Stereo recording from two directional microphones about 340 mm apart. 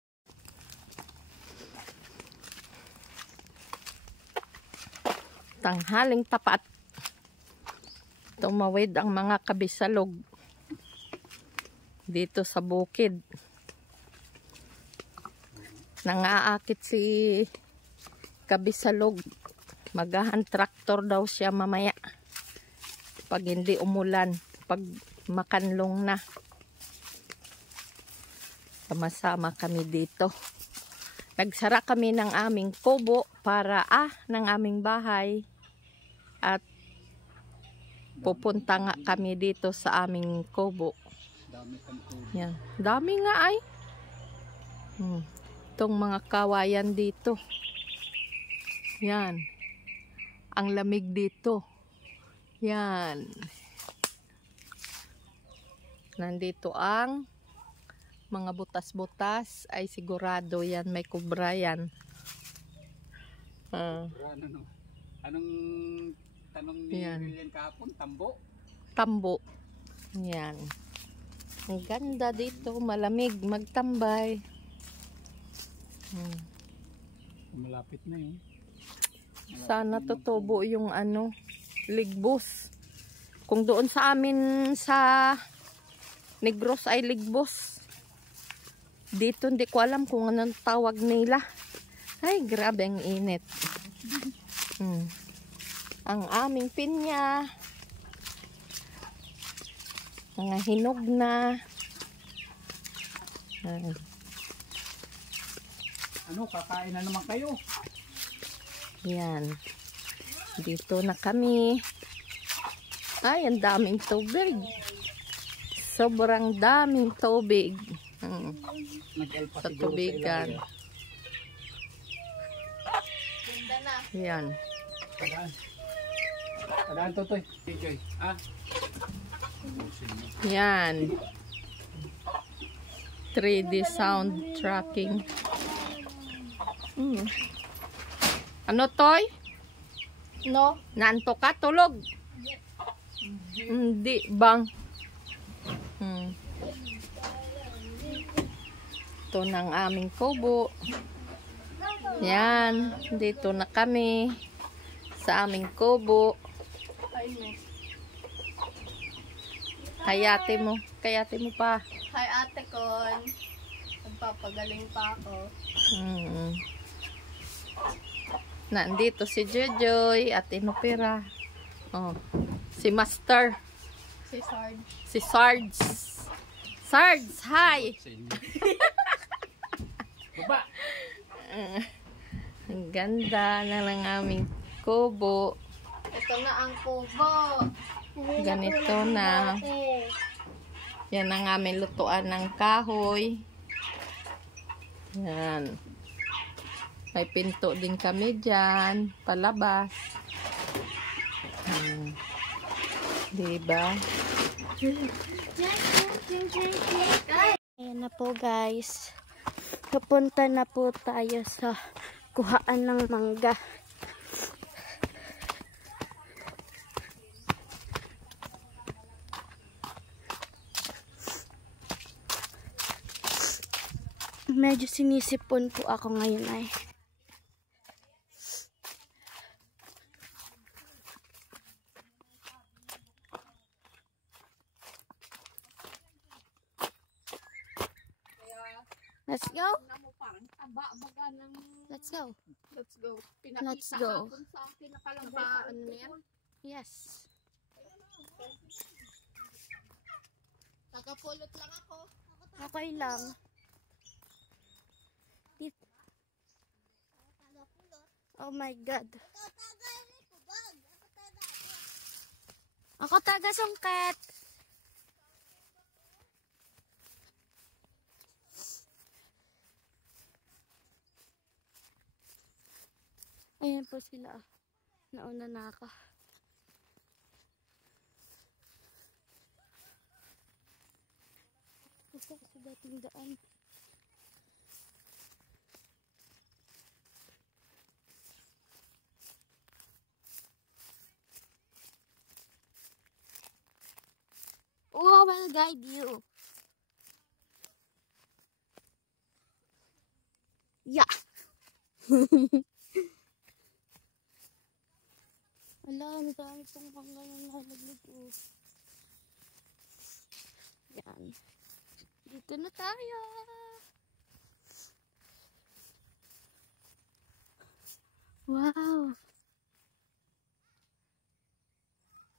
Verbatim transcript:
Tanghaling tapat. Tumawid ang mga kabisalog dito sa bukid. Nangaakit si kabisalog. Magahan traktor daw siya mamaya. Pag hindi umulan, pag makanlong na. Sama-sama kami dito. Nagsara kami ng aming kubo para ah, ng aming bahay. At pupunta nga kami dito sa aming kubo. Yan. Dami nga ay. Hmm. Itong mga kawayan dito. Yan. Ang lamig dito. Yan. Nandito ang mga butas-butas. Ay sigurado yan. May kubra yan. Uh. Ano? Anong tanong ni Lilian kahapon? Tambo? Tambo. Yan. Ang ganda dito. Malamig. Magtambay. Hmm. Malapit na yun. Malapit sana tutubo yung ano, ligbos. Kung doon sa amin sa Negros ay ligbos. Dito hindi ko alam kung anong tawag nila. Ay, grabe ang init. Hmm. Ang aming pinya. Mga hinog na. Hmm. Ano, kakain na naman kayo? Yan. Dito na kami. Ay, ang daming tubig. Sobrang daming tubig. Hmm. Sa tubigan. Yan. Padaan. Padaan to, Toy. Joy. Ah. Yan. three D sound tracking. Hmm. Ano, Toy? No? Nanto ka? Tulog? Hindi. Bang. Hmm. Ito ng aming kubo. Yan. Dito na kami. Sa aming kubo. Hayate mo. Kayate mo pa. Hi, ate Con. Nagpapagaling pa ako. Hmm. Nandito si Jojoy at Inopera. Oh, si Master. Si Sarge. Si Sarge. Sarge, hi! Baba! uh, ang ganda na lang aming kubo. Ito na ang kubo. Ganito na. Yan ang aming lutuan ng kahoy. Yan. May pinto din kami dyan. Palabas. Hmm. Diba? Ayan na po guys. Kapunta na po tayo sa kuhaan ng mangga. Medyo sinisipon po ako ngayon ay. Let's go. Let's go. Let's go. Let's go. Yes. Tagapulot lang ako. Okay lang. Oh my God. Ako taga sungkat. Ayan po sila. Nauna na ako. Ito sa dating daan. Oh, I will guide you. Yeah. Wala, ang dami pong panggalan na nalaglag. Yan. Dito na tayo. Wow.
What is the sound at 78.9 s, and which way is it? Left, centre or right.
Speech, centre.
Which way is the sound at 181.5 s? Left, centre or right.
Centre.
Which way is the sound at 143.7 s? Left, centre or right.
Centre.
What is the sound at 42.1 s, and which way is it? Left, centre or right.
Speech, centre.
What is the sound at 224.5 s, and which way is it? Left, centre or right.
Speech, centre.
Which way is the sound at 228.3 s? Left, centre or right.
Centre.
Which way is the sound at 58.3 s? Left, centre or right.
Centre.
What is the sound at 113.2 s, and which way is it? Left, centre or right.
Speech, centre.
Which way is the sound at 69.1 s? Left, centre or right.
Centre.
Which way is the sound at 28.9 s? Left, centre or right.
Centre.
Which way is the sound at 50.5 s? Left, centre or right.
Centre.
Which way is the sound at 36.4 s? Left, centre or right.
Centre.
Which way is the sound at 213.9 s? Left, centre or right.
Centre.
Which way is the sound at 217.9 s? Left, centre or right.
Centre.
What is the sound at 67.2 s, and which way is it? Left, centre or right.
Speech, left.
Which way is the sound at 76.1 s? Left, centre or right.
Centre.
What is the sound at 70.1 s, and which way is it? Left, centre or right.
Speech, centre.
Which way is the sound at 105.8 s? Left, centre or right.
Centre.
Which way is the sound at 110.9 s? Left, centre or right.
Centre.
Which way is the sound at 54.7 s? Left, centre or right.
Centre.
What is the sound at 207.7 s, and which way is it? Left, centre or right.
A woman's voice, centre.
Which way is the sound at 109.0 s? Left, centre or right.
Centre.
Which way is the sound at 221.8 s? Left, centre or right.
Centre.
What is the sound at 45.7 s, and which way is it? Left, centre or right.
Speech, centre.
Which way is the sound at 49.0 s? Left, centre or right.
Centre.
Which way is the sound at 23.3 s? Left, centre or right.
Centre.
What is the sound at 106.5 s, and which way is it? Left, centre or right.
Speech, centre.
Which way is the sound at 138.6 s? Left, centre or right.
Centre.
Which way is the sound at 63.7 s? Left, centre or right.
Centre.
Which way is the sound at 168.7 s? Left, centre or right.
Centre.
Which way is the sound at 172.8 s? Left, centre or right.
Centre.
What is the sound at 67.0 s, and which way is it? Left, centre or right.
Speech, centre.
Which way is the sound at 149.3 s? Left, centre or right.
Centre.